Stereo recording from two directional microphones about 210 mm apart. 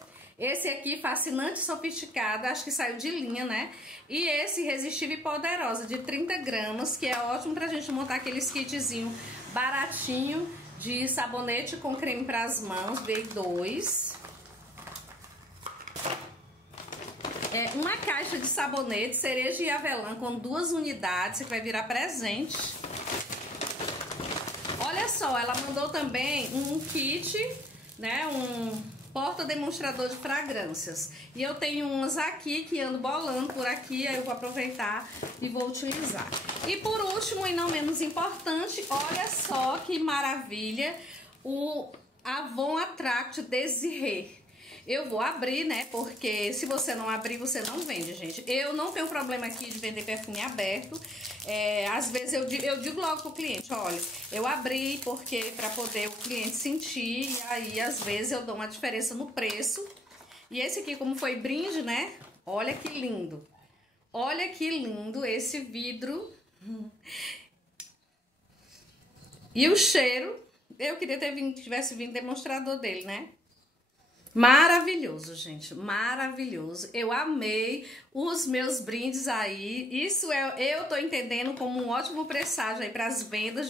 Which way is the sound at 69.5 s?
Centre (ahead or behind).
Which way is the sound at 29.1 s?
5° right (ahead or behind).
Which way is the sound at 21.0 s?
Centre (ahead or behind).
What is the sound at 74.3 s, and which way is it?
A woman's voice, centre (ahead or behind).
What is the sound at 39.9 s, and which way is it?
A woman's voice, centre (ahead or behind).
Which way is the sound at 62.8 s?
5° right (ahead or behind).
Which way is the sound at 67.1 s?
Centre (ahead or behind).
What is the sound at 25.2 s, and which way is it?
A woman's voice, centre (ahead or behind).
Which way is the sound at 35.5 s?
15° left (ahead or behind).